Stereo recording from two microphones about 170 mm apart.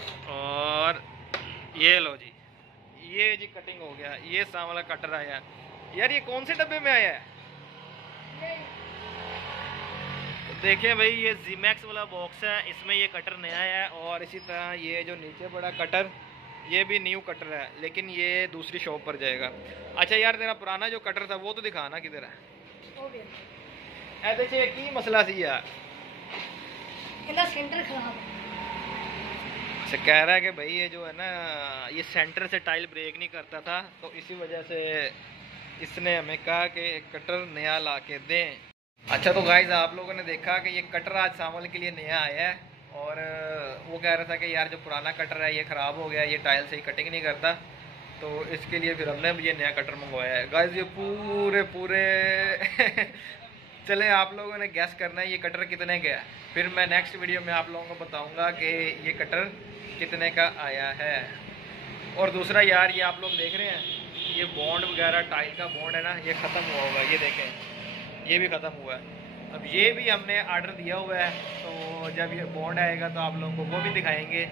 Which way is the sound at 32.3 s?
10° left (ahead or behind).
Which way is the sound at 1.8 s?
Centre (ahead or behind).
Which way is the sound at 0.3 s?
Centre (ahead or behind).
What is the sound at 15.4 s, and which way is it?
Speech, 25° right (ahead or behind).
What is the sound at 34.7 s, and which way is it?
A man's voice, 55° left (ahead or behind).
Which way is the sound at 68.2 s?
50° left (ahead or behind).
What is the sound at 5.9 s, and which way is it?
Speech, 15° left (ahead or behind).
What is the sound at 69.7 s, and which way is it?
A man's voice, 5° left (ahead or behind).